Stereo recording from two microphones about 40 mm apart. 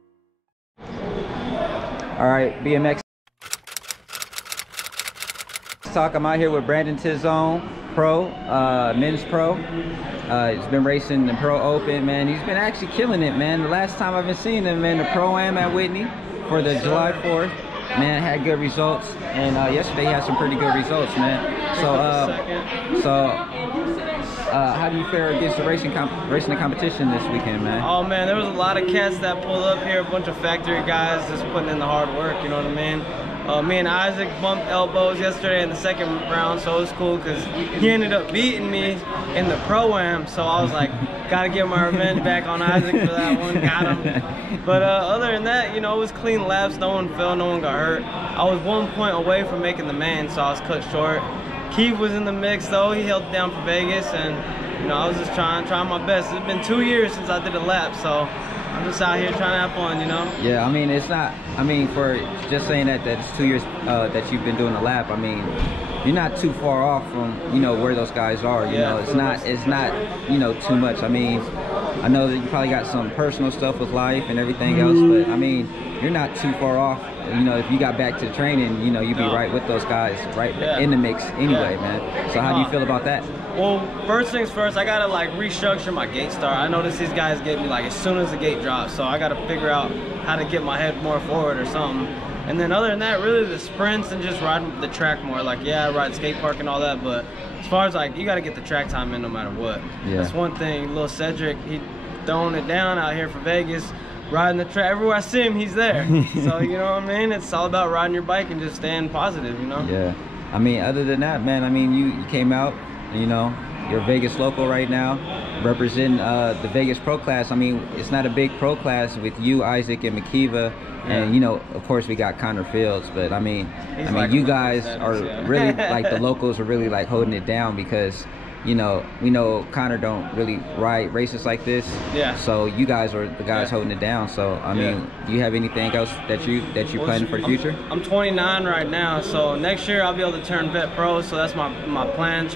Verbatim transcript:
All right, B M X Talk. I'm out here with Brandon Tizone, pro, uh, men's pro. Uh, he's been racing the Pro Open, man. He's been actually killing it, man. The last time I've been seeing him, man, the Pro-Am at Whitney for the July fourth, man, had good results. And uh, yesterday he had some pretty good results, man. So, uh, so. Uh, how do you fare against the racing comp racing the competition this weekend, man? Oh man, there was a lot of cats that pulled up here, a bunch of factory guys just putting in the hard work, you know what I mean? Uh, me and Isaac bumped elbows yesterday in the second round, so it was cool because he ended up beating me in the Pro-Am, so I was like, gotta get my revenge back on Isaac for that one, got him. But uh, other than that, you know, it was clean laps, no one fell, no one got hurt. I was one point away from making the main, so I was cut short. Keith was in the mix though, he held down for Vegas, and you know, I was just trying trying my best. It's been two years since I did a lap, so I'm just out here trying to have fun, you know? Yeah, I mean, it's not, I mean, for just saying that that's two years uh, that you've been doing a lap, I mean, you're not too far off from, you know, where those guys are, you yeah, know? It's not, it's not, you know, too much. I mean, I know that you probably got some personal stuff with life and everything else, but I mean, you're not too far off. You know, if you got back to training, you know, you'd be no. right with those guys, right yeah. in the mix anyway, yeah. man. So how do you feel about that? Well, first things first, I gotta like restructure my gate start. I notice these guys get me like as soon as the gate drops, so I gotta figure out how to get my head more forward or something. And then other than that, really the sprints and just riding the track more. Like, yeah, I ride skate park and all that, but as far as like, you gotta get the track time in no matter what. Yeah. That's one thing. Little Cedric, he throwing it down out here for Vegas. Riding the track, everywhere I see him, he's there. So, you know what I mean? It's all about riding your bike and just staying positive, you know? Yeah. I mean, other than that, man, I mean, you, you came out, you know, you're Vegas local right now, representing uh, the Vegas Pro Class. I mean, it's not a big Pro Class with you, Isaac, and Makiva. Yeah. And, you know, of course, we got Connor Fields. But, I mean, he's I mean, like you guys are yeah. really, like, the locals are really, like, holding it down because, you know, we know Connor don't really ride races like this. Yeah. So you guys are the guys yeah. holding it down. So I mean, yeah. do you have anything else that you that you well, planning for the future? I'm, I'm twenty-nine right now, so next year I'll be able to turn vet pro. So that's my my plan.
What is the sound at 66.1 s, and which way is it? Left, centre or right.
Speech, left.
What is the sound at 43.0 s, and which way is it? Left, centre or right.
A man's voice, right.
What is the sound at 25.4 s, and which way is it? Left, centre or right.
Speech, left.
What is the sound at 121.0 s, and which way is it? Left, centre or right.
A man's voice, right.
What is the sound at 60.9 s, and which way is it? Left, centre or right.
Speech, left.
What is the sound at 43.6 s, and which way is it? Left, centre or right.
Speech, right.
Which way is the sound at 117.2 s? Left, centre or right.
Left.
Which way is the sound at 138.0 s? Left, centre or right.
Centre.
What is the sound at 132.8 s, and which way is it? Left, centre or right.
Speech, left.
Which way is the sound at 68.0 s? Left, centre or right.
Left.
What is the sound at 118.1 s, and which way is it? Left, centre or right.
Speech, right.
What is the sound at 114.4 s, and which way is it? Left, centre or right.
Speech, right.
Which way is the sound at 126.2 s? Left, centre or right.
Left.